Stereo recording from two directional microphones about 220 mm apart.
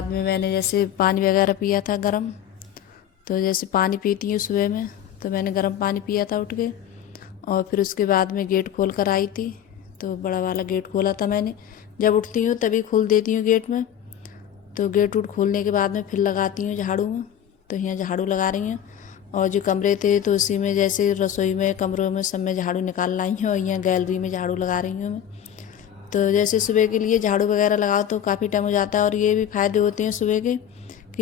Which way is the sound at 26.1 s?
35° left (ahead or behind).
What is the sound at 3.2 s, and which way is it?
Speech, 40° left (ahead or behind).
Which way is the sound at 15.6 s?
40° left (ahead or behind).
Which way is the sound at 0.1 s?
45° left (ahead or behind).